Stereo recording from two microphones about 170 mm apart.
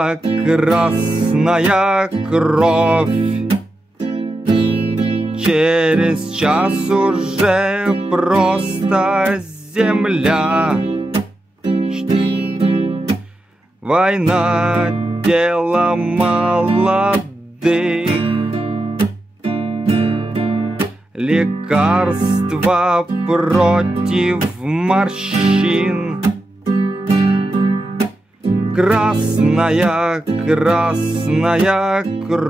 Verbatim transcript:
Красная кровь через час уже просто земля. Война — дело молодых, лекарства против морщин. Красная, красная кровь.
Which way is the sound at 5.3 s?
5° right (ahead or behind).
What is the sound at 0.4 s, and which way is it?
Music, 5° right (ahead or behind).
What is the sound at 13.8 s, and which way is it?
Music, 5° right (ahead or behind).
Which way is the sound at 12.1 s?
35° right (ahead or behind).